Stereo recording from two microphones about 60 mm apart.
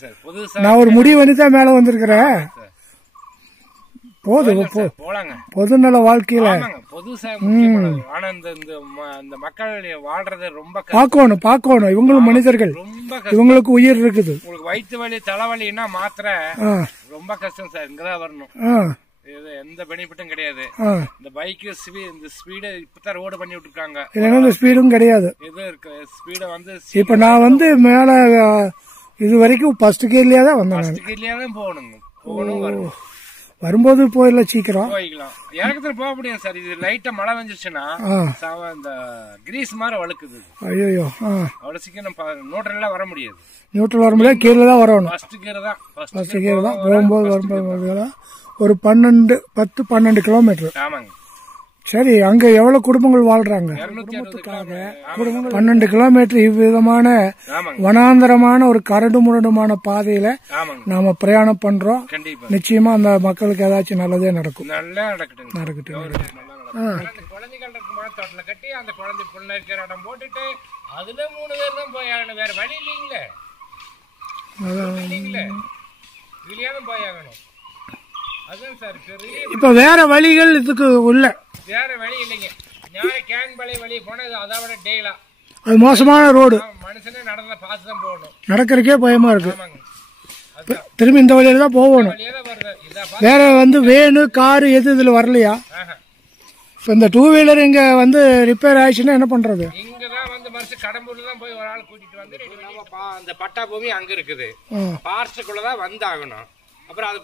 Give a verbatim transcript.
நான் ஒரு முடிவு பண்ணி தான் மேல வந்திருக்கிறேன். போதும் பொதுநல வாழ்க்கையில பாக்கணும் பாக்கணும் இவங்களும் மனிதர்கள், இவங்களுக்கு உயிர் இருக்குது. வயிற்று வலி தலைவலின்னா மாத்திரை ரொம்ப கஷ்டம் சார், இங்கதான் வரணும். எந்த பெனிஃபிட்டும் கிடையாது. இந்த பைக் இந்த ஸ்பீடு இப்பதான் ரோடு பண்ணி விட்டுருக்காங்க, இல்லைன்னா ஸ்பீடும் கிடையாது. இது இருக்கு ஸ்பீட வந்து இப்ப நான் வந்து மேல இது வரைக்கும் ஃபர்ஸ்ட் கியர்லயே தான் வந்தேன். ஃபர்ஸ்ட் கியர்லயே தான் போகணுங்க. போகணும் வரும் வரும்போது போயிடலாம், சீக்கிரம் போய்க்கலாம். இறக்கத்துல போக முடியும் சார். இது லைட்டா மழை வந்துருச்சுன்னா இந்த கிரீஸ் மாதிரி வழுக்குது. ஐயோ அவ்வளவு சீக்கிரம் நியூட்ரல் வர முடியாது. நியூட்ரல் வர முடியாது, கீழே தான் வரணும். ஃபர்ஸ்ட் கியர் தான் ஃபர்ஸ்ட் கியர் தான் போகும்போது வரும்போது ஒரு பன்னெண்டு பத்து பன்னெண்டு கிலோமீட்டர். ஆமாங்க. சரி, அங்க எவ்வளவு குடும்பங்கள் வாழ்றாங்க? பன்னெண்டு கிலோமீட்டர் இவ்விதமான வனாந்தரமான ஒரு கரடு முரடுமான பாதையில நாம பிரயாணம் பண்றோம். நிச்சயமா அந்த மக்களுக்கு ஏதாச்சும் நல்லதே நடக்கும். நடக்கட்டும். குழந்தைகள் கட்டி அந்த குழந்தை புள்ள இருக்கிற இடம் போட்டுட்டு அதுல மூணு பேர் தான் போய் ஆகணும். வேற வழி இல்லீங்களே, இதுலயாவது போய் ஆகணும். இப்ப வேற வழிகள் இதுக்கு உள்ள வேற வழி இல்லைங்க. கேன்பளை வழி போனது அதை விட டெய்லா அது மோசமான ரோடு. மனுஷனே நடந்த பார்த்து தான் போகணும். நடக்கிறதுக்கே பயமா இருக்கு. திரும்பி இந்த வழியில தான் போகணும். வேற வந்து வேனு காரு எது இதுல வரலையா? இப்ப இந்த டூ வீலர் இங்க வந்து ரிப்பேர் ஆயிடுச்சுன்னா என்ன பண்றது? இங்கதான் வந்து மனுஷன் கடம்பூர்ல தான் போய் ஒரு ஆள் கூட்டிட்டு வந்து அந்த பட்டா பூமி அங்க இருக்குது, பார்ட்ஸுக்குள்ளதான் வந்தாகணும். அப்புறம் அது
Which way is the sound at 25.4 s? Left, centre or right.
Centre.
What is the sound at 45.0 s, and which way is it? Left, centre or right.
Speech, centre.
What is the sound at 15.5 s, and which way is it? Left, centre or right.
Speech, centre.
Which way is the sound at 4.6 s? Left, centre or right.
Right.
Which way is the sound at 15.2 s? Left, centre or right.
Centre.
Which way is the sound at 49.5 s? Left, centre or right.
Right.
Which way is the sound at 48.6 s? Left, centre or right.
Right.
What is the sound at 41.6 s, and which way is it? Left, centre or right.
Speech, centre.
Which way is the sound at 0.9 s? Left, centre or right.
Right.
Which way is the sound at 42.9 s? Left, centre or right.
Centre.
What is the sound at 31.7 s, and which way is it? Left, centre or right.
Speech, centre.